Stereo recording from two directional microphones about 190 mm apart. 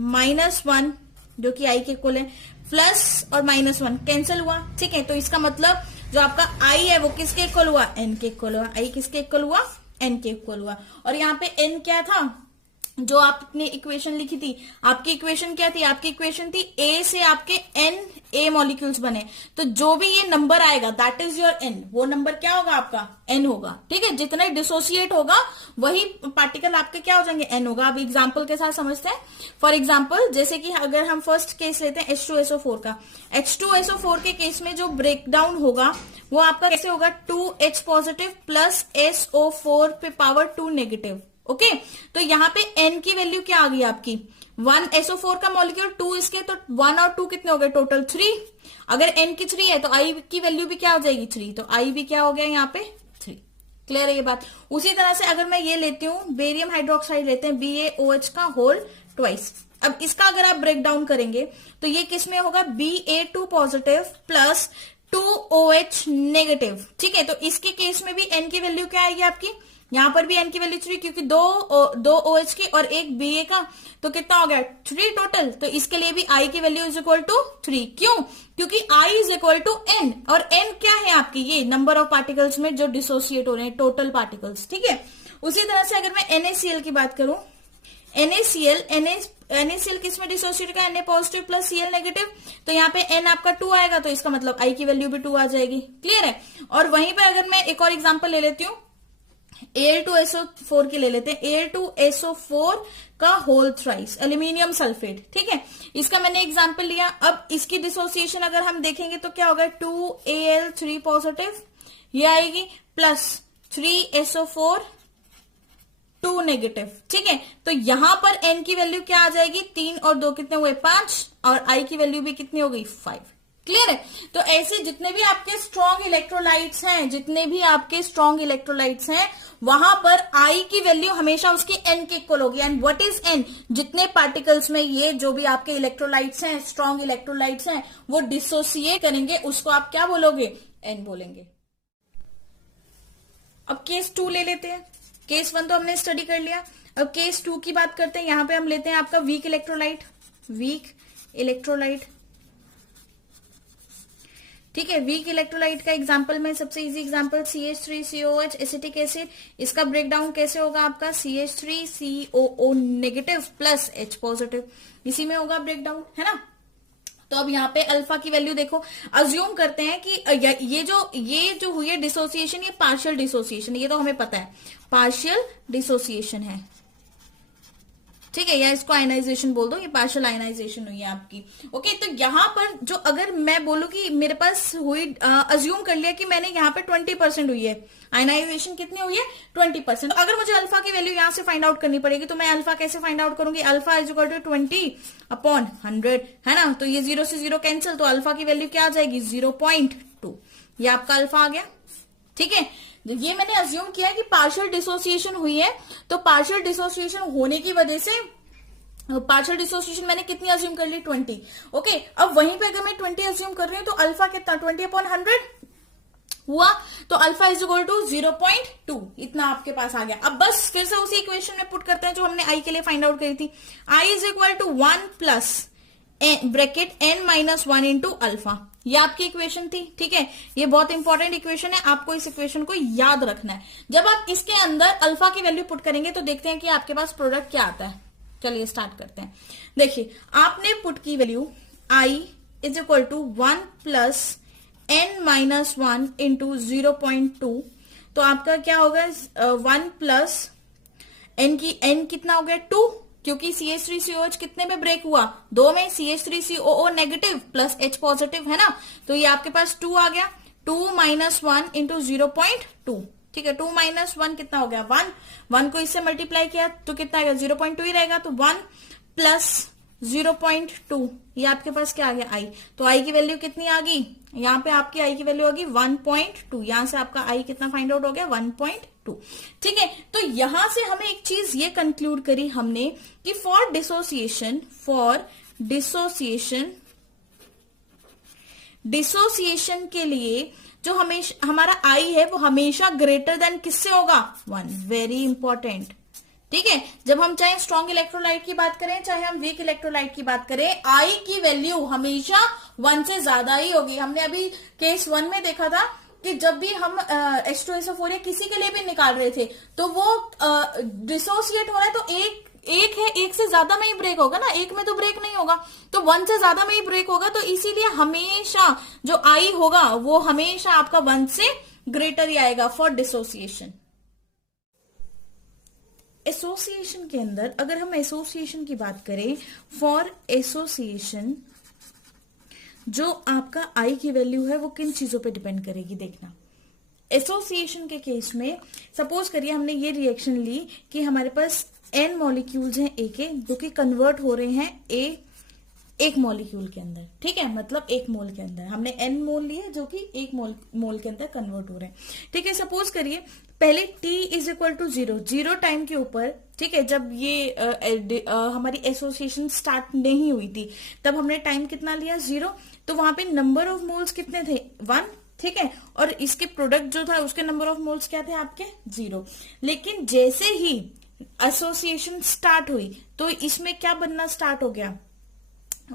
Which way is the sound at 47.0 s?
25° left (ahead or behind).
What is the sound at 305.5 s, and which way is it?
A woman's voice, 15° left (ahead or behind).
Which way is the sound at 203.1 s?
25° left (ahead or behind).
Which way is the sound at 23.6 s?
25° left (ahead or behind).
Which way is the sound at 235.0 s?
25° left (ahead or behind).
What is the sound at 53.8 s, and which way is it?
A woman's voice, 25° left (ahead or behind).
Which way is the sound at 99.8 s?
40° left (ahead or behind).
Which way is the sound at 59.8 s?
35° left (ahead or behind).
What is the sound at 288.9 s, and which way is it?
A woman's voice, 40° left (ahead or behind).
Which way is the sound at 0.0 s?
35° left (ahead or behind).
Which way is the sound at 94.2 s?
30° left (ahead or behind).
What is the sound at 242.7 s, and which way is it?
A woman's voice, 45° left (ahead or behind).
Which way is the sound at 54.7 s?
45° left (ahead or behind).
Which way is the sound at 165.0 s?
45° left (ahead or behind).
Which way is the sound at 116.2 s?
30° left (ahead or behind).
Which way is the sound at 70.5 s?
35° left (ahead or behind).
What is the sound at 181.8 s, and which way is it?
A woman's voice, 30° left (ahead or behind).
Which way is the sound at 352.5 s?
50° left (ahead or behind).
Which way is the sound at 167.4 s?
30° left (ahead or behind).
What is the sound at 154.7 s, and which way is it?
A woman's voice, 45° left (ahead or behind).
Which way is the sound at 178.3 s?
45° left (ahead or behind).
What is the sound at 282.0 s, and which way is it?
A woman's voice, 40° left (ahead or behind).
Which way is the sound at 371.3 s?
30° left (ahead or behind).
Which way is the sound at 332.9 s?
50° left (ahead or behind).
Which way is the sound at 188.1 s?
40° left (ahead or behind).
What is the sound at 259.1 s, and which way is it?
A woman's voice, 40° left (ahead or behind).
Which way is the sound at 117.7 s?
30° left (ahead or behind).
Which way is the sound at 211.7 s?
20° left (ahead or behind).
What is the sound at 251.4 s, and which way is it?
A woman's voice, 40° left (ahead or behind).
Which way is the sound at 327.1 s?
45° left (ahead or behind).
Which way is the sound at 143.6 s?
40° left (ahead or behind).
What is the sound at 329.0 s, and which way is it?
Speech, 50° left (ahead or behind).